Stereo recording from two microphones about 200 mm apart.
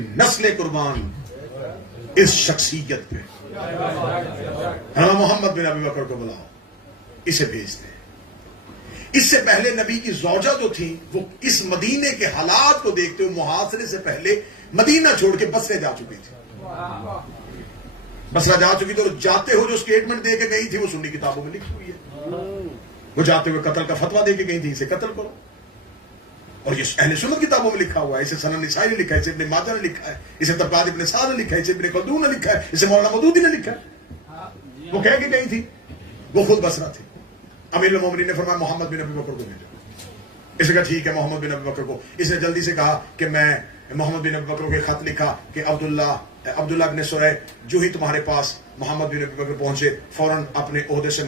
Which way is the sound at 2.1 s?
40° left (ahead or behind).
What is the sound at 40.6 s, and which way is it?
A man's voice, 40° left (ahead or behind).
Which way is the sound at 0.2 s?
40° left (ahead or behind).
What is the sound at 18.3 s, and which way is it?
A man's voice, 45° left (ahead or behind).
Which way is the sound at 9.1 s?
40° left (ahead or behind).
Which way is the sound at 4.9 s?
40° left (ahead or behind).